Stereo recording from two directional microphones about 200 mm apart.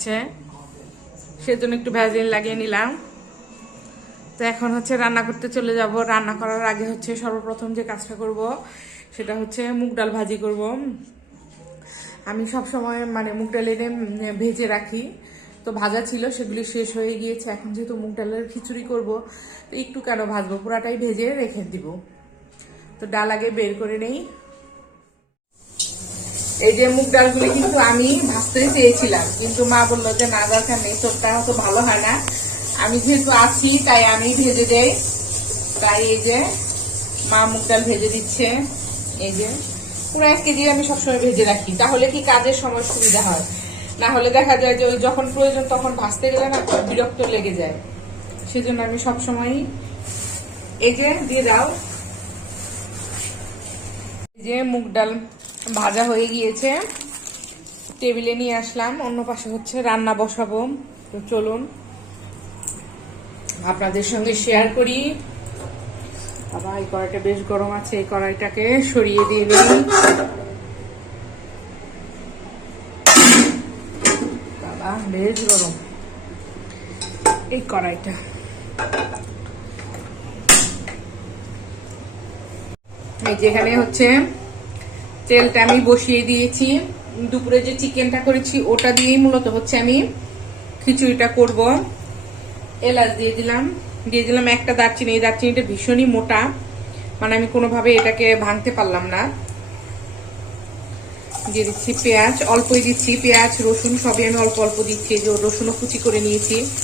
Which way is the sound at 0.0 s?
Centre (ahead or behind).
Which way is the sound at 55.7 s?
15° left (ahead or behind).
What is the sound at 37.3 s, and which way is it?
A woman's voice, 30° left (ahead or behind).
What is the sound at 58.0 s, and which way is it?
A woman's voice, 20° left (ahead or behind).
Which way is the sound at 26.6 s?
15° left (ahead or behind).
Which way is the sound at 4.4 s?
Centre (ahead or behind).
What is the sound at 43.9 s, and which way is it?
A woman's voice, 25° left (ahead or behind).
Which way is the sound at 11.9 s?
15° left (ahead or behind).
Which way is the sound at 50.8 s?
30° left (ahead or behind).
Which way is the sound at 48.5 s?
25° left (ahead or behind).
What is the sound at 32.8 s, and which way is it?
Speech, 20° left (ahead or behind).